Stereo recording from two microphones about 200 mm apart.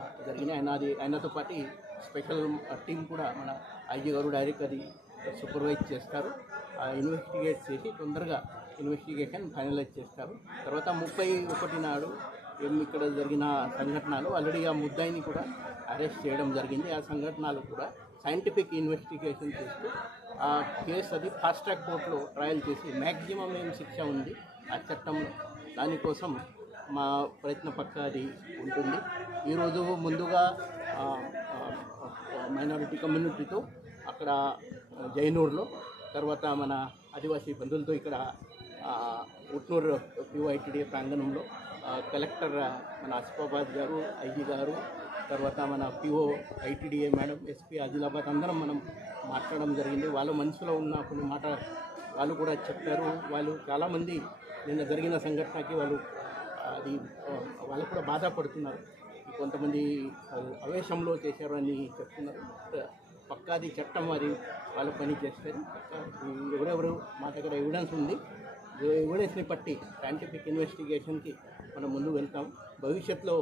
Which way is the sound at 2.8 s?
25° right (ahead or behind).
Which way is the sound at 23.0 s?
25° right (ahead or behind).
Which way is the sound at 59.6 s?
25° right (ahead or behind).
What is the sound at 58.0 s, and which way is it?
Speech, 25° right (ahead or behind).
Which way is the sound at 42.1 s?
20° right (ahead or behind).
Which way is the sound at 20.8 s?
25° right (ahead or behind).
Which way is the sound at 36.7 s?
25° right (ahead or behind).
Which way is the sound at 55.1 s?
30° right (ahead or behind).